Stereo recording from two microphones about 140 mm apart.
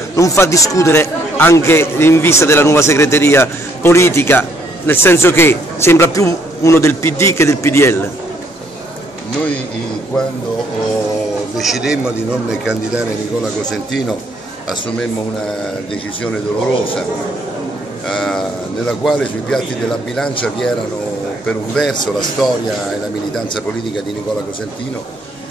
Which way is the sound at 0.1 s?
20° left (ahead or behind).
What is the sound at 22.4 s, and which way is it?
A man's voice, centre (ahead or behind).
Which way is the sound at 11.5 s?
Centre (ahead or behind).